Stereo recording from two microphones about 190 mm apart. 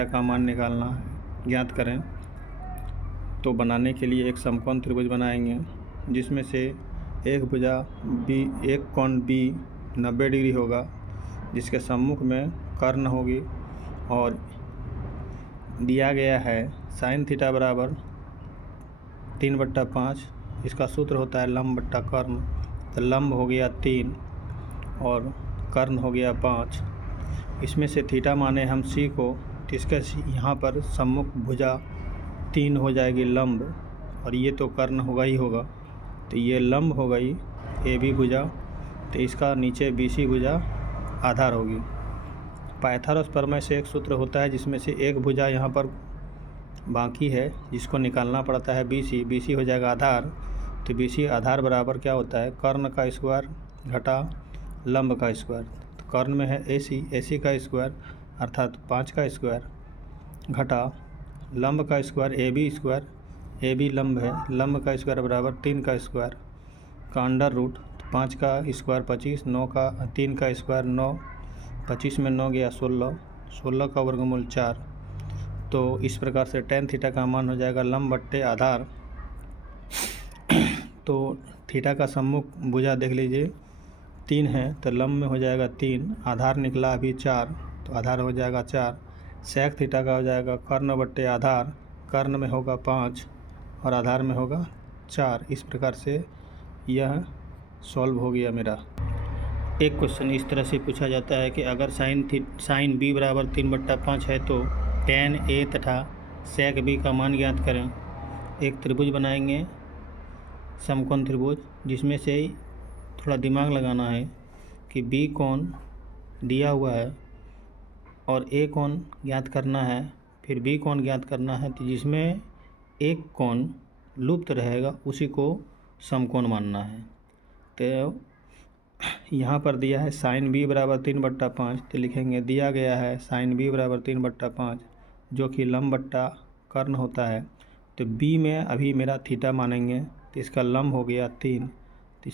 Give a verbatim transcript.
का मान निकालना ज्ञात करें तो बनाने के लिए एक समकोण त्रिभुज बनाएंगे जिसमें से एक भुजा बी एक कोण बी नब्बे डिग्री होगा, जिसके सम्मुख में कर्ण होगी और दिया गया है साइन थीटा बराबर तीन बट्टा पाँच। इसका सूत्र होता है लंब बट्टा कर्ण, तो लंब हो गया तीन और कर्ण हो गया पाँच। इसमें से थीटा माने हम सी को, तो इसका यहाँ पर सम्मुख भुजा तीन हो जाएगी लंब और ये तो कर्ण होगा ही होगा, तो ये लंब हो गई ए बी भुजा, तो इसका नीचे बी सी भुजा आधार होगी। पाइथागोरस प्रमेय से एक सूत्र होता है जिसमें से एक भुजा यहाँ पर बाकी है जिसको निकालना पड़ता है बी सी, बी सी हो जाएगा आधार, तो बी सी आधार बराबर क्या होता है कर्ण का स्क्वायर घटा लंब का स्क्वायर। तो कर्ण में है ए सी, ए सी का स्क्वायर अर्थात पाँच का स्क्वायर घटा लंब का square A B square, A B लंब है, लंब का स्क्वायर बराबर तीन का स्क्वायर का अंडर रूट, पाँच का स्क्वायर पच्चीस, नौ का तीन का स्क्वायर नौ, पच्चीस में नौ गया सोलह, सोलह का वर्गमूल चार। तो इस प्रकार से टेन थीटा का मान हो जाएगा लंब बट्टे आधार। तो थीटा का सम्मुख भुजा देख लीजिए तीन है, तो लंब में हो जाएगा तीन, आधार निकला अभी चार, तो आधार हो जाएगा चार। सेक थीटा का हो जाएगा कर्ण बट्टे आधार, कर्ण में होगा पाँच और आधार में होगा चार। इस प्रकार से यह सॉल्व हो गया मेरा। एक क्वेश्चन इस तरह से पूछा जाता है कि अगर साइन थी साइन बी बराबर तीन बट्टा पाँच है तो टेन ए तथा सेक बी का मान ज्ञात करें। एक त्रिभुज बनाएंगे समकोण त्रिभुज, जिसमें से थोड़ा दिमाग लगाना है कि बी कोण दिया हुआ है और ए कोण ज्ञात करना है, फिर बी कोण ज्ञात करना है, तो जिसमें एक कोण लुप्त रहेगा उसी को समकोण मानना है। तो यहाँ पर दिया है साइन बी बराबर तीन बट्टा पाँच, तो लिखेंगे दिया गया है साइन बी बराबर तीन बट्टा पाँच जो कि लंब बट्टा कर्ण होता है। तो बी में अभी मेरा थीटा मानेंगे, तो इसका लंब हो गया तीन,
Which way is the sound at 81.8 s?
35° right (ahead or behind).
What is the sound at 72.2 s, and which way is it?
Speech, 30° right (ahead or behind).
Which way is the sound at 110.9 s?
35° right (ahead or behind).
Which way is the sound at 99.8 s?
40° right (ahead or behind).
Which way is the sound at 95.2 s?
35° right (ahead or behind).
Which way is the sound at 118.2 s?
35° right (ahead or behind).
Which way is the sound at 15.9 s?
40° right (ahead or behind).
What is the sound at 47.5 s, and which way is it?
Speech, 35° right (ahead or behind).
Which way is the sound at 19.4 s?
35° right (ahead or behind).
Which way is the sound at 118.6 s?
35° right (ahead or behind).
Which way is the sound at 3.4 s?
35° right (ahead or behind).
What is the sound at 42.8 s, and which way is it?
A man's voice, 35° right (ahead or behind).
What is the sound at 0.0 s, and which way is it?
Speech, 40° right (ahead or behind).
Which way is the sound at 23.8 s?
35° right (ahead or behind).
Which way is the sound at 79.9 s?
30° right (ahead or behind).